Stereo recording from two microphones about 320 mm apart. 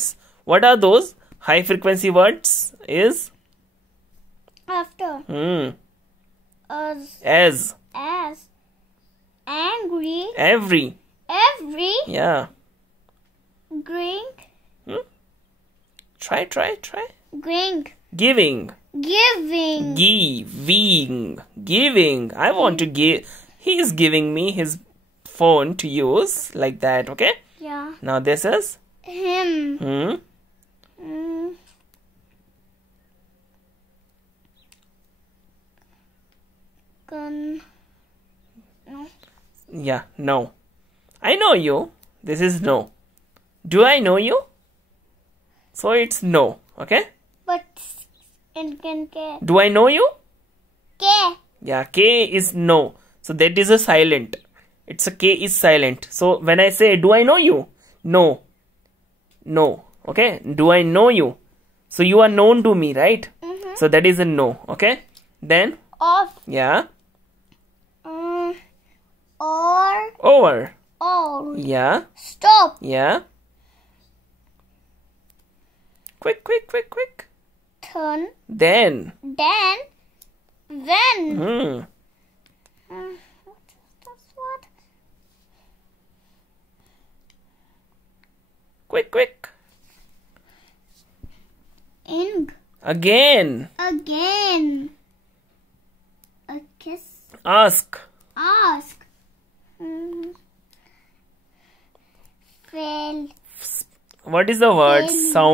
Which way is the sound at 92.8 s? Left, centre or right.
Centre.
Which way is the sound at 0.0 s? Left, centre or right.
Centre.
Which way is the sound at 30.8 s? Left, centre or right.
Centre.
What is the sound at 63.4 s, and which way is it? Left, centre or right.
Speech, centre.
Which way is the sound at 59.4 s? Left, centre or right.
Centre.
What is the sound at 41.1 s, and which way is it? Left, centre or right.
Speech, centre.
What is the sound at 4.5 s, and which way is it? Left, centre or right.
A child's voice, centre.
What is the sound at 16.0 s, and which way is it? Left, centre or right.
A child's voice, centre.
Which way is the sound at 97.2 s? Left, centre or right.
Centre.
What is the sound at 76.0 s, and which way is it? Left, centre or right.
A child's voice, centre.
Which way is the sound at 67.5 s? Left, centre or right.
Centre.